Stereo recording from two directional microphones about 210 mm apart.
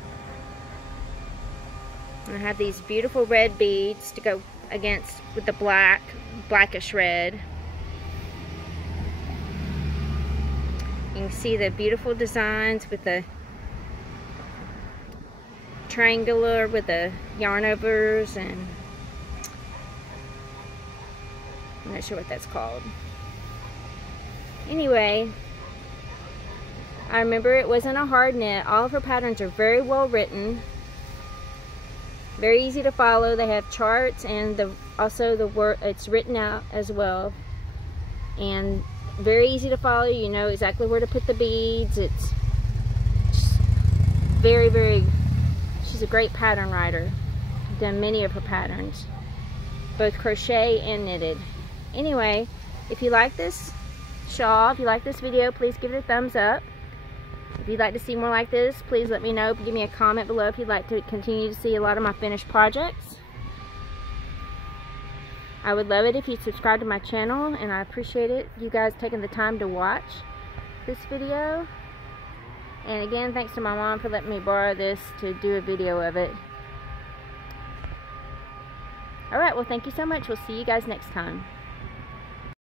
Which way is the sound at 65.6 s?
20° left (ahead or behind).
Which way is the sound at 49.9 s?
15° left (ahead or behind).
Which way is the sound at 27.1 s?
15° left (ahead or behind).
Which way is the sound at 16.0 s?
5° left (ahead or behind).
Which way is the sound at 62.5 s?
20° left (ahead or behind).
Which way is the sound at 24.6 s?
10° left (ahead or behind).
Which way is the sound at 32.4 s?
15° left (ahead or behind).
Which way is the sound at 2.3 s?
5° left (ahead or behind).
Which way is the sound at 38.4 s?
20° left (ahead or behind).